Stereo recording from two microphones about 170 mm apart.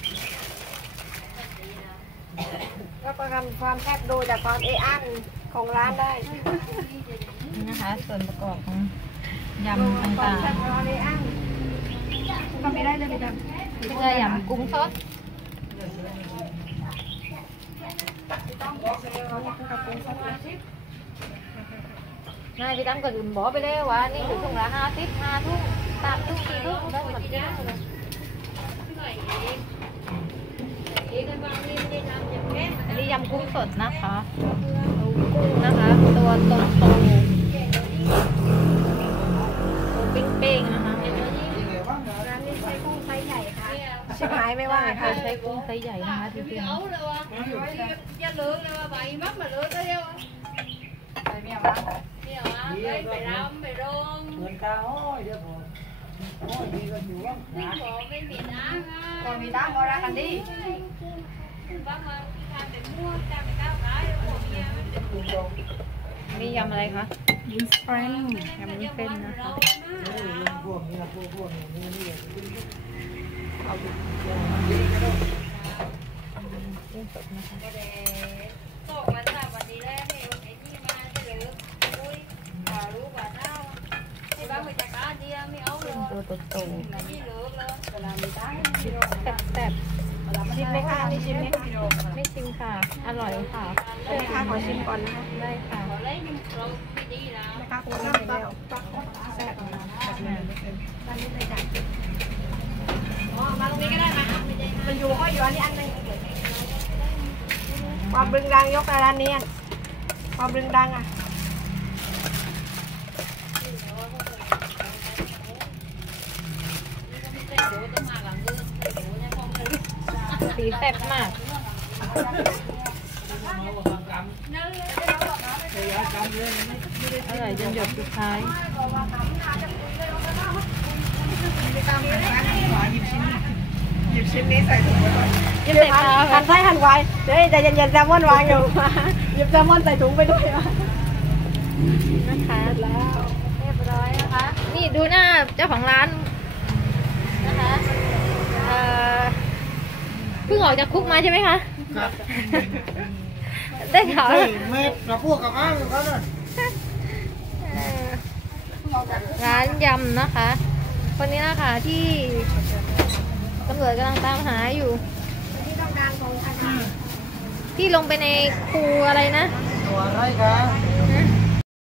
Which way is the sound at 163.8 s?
10° left (ahead or behind).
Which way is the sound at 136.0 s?
5° left (ahead or behind).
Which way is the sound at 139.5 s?
30° right (ahead or behind).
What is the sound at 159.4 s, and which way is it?
Speech, 5° left (ahead or behind).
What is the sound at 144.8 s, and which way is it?
Speech, 25° left (ahead or behind).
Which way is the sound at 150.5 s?
25° left (ahead or behind).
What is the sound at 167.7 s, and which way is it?
Speech, centre (ahead or behind).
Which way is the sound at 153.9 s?
5° left (ahead or behind).